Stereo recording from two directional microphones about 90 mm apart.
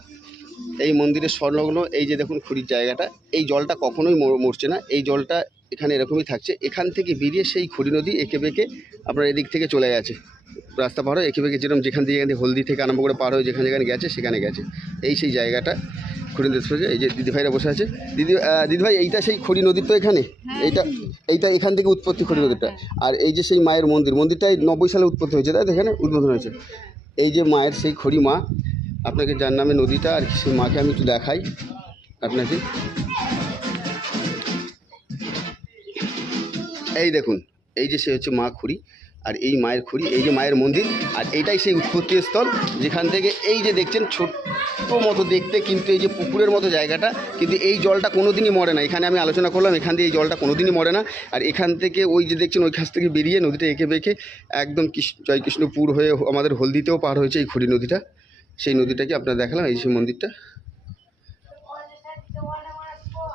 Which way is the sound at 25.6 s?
35° left (ahead or behind).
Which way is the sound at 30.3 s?
50° left (ahead or behind).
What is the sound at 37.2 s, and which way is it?
Speech, 30° left (ahead or behind).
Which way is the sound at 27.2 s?
55° left (ahead or behind).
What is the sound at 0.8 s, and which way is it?
A man's voice, centre (ahead or behind).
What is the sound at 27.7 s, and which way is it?
Speech, 40° left (ahead or behind).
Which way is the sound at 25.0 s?
20° left (ahead or behind).